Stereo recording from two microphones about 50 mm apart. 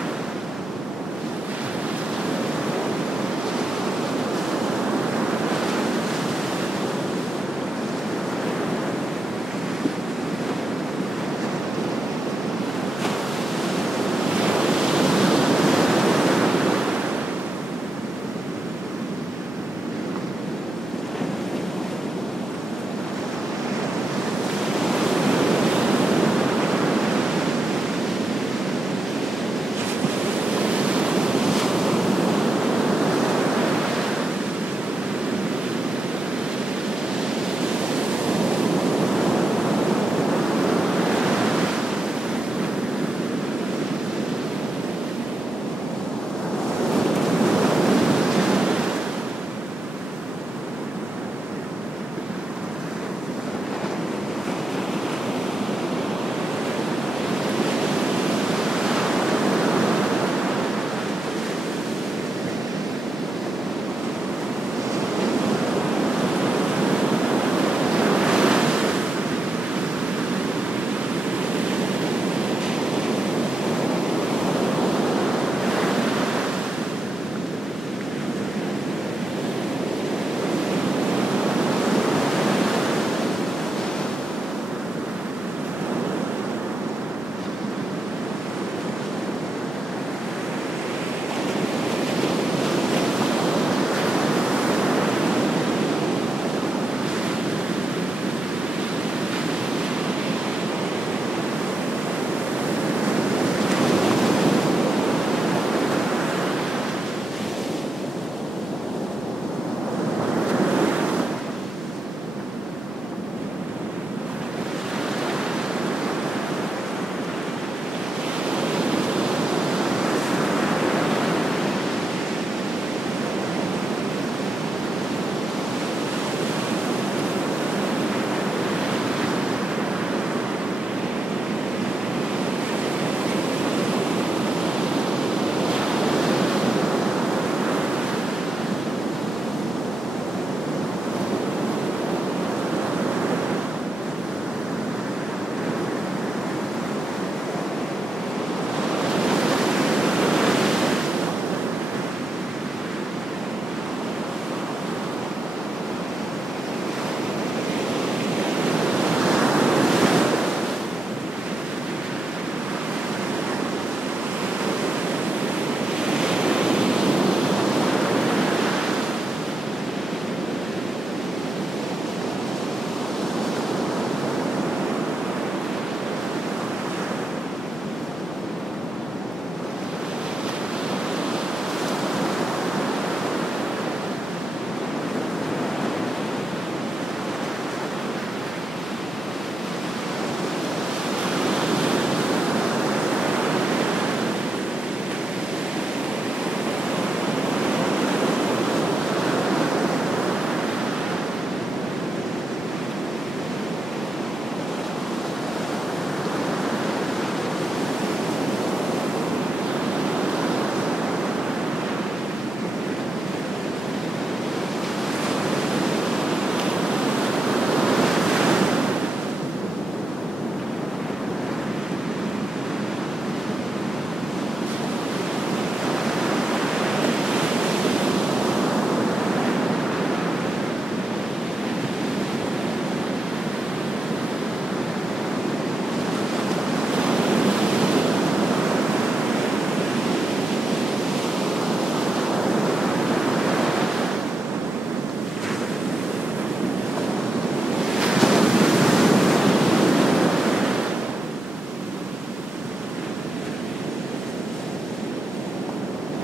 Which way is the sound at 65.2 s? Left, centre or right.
Centre.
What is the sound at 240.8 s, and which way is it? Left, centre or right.
Waves, centre.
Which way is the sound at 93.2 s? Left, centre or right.
Centre.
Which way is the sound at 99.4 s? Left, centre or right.
Centre.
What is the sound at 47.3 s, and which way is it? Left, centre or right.
Waves, centre.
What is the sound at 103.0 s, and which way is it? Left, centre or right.
Waves, right.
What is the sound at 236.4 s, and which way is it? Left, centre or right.
Waves, centre.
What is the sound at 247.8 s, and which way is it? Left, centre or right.
Waves, centre.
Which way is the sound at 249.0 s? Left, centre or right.
Centre.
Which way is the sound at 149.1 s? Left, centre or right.
Centre.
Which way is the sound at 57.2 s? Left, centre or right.
Centre.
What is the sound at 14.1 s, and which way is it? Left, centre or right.
Waves, centre.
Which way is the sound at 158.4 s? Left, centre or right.
Right.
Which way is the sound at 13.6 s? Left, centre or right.
Centre.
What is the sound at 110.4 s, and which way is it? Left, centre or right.
Waves, right.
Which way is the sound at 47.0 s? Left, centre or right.
Centre.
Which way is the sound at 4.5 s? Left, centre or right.
Centre.